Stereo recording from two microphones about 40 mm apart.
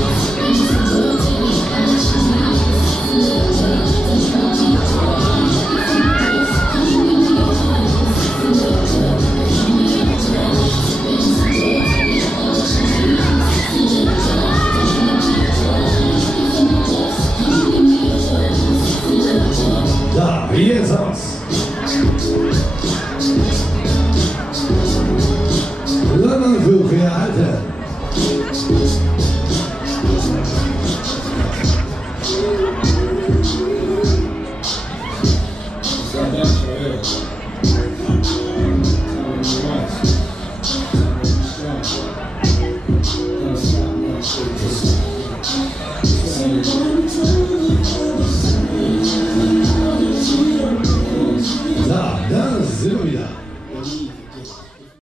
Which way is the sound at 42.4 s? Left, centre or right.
Left.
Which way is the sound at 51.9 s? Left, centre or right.
Left.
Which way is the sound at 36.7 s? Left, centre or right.
Centre.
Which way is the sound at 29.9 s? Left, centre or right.
Left.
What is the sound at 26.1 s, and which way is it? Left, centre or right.
Music, left.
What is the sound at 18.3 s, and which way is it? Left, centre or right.
Music, left.